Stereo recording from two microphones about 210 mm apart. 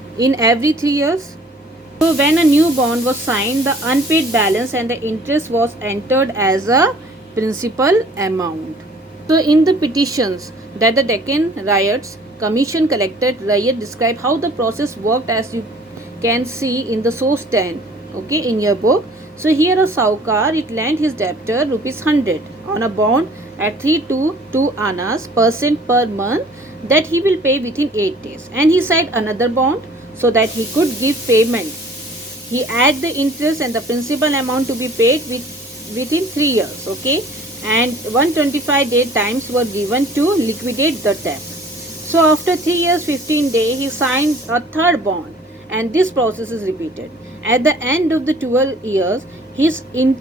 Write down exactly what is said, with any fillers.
in every three years. So when a new bond was signed, the unpaid balance and the interest was entered as a principal amount. So in the petitions that the Deccan Riots Commission collected, Rayat described how the process worked, as you can see in the source ten, okay, in your book. So here a Saukar, it lent his debtor rupees one hundred on a bond at three to two annas percent per month that he will pay within eight days, and he signed another bond so that he could give payment. He add the interest and the principal amount to be paid with, within three years, okay, and one hundred twenty-five day times were given to liquidate the debt. So after three years fifteen days, he signed a third bond, and this process is repeated. At the end of the twelve years, his interest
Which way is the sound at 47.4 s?
65° right (ahead or behind).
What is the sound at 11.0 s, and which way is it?
A woman's voice, 85° right.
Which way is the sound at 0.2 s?
15° right (ahead or behind).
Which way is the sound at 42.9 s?
15° right (ahead or behind).